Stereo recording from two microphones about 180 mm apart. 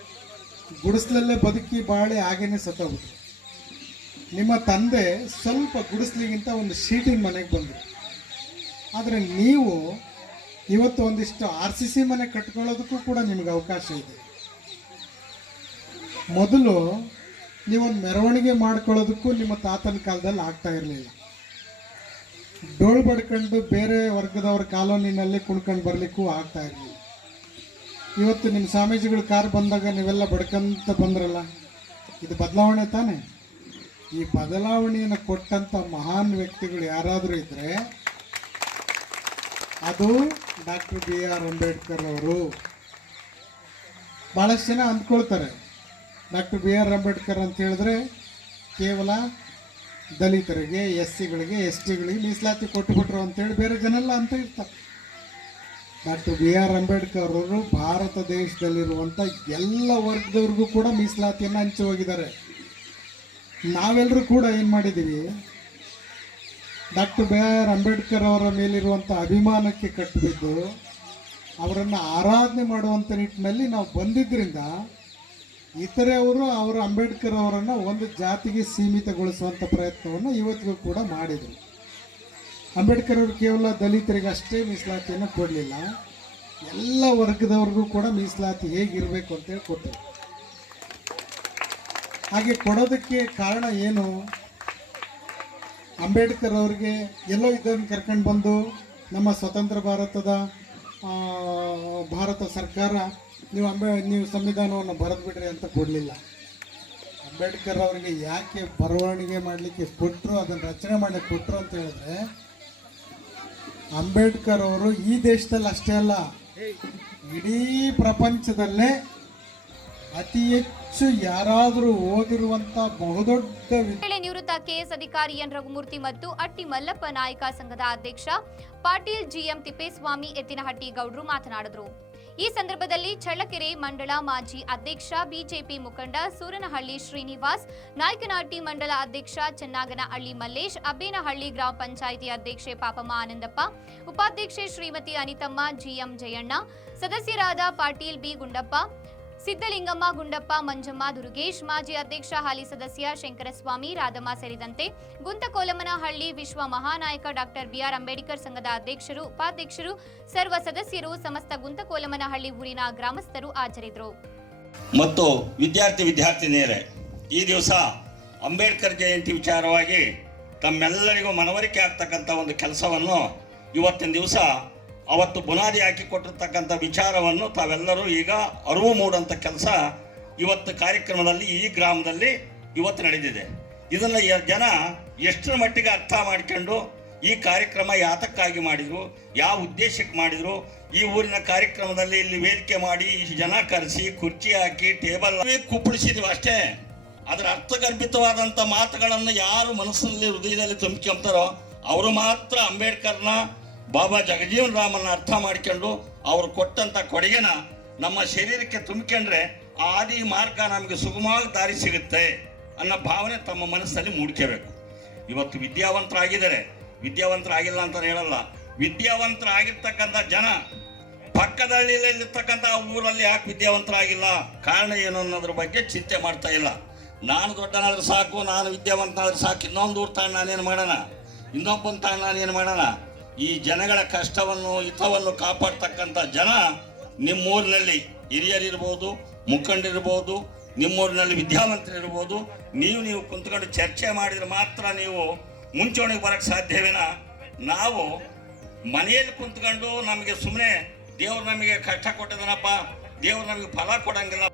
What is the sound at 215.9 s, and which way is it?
Speech, 20° right (ahead or behind).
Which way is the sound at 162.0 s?
Centre (ahead or behind).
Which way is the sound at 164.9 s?
20° right (ahead or behind).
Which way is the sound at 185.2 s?
20° right (ahead or behind).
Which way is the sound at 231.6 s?
25° right (ahead or behind).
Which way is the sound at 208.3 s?
20° right (ahead or behind).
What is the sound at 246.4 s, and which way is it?
A man's voice, 20° right (ahead or behind).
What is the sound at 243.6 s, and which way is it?
A man's voice, 20° right (ahead or behind).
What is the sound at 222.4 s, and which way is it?
Speech, 15° right (ahead or behind).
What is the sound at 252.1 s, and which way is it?
A man's voice, 20° right (ahead or behind).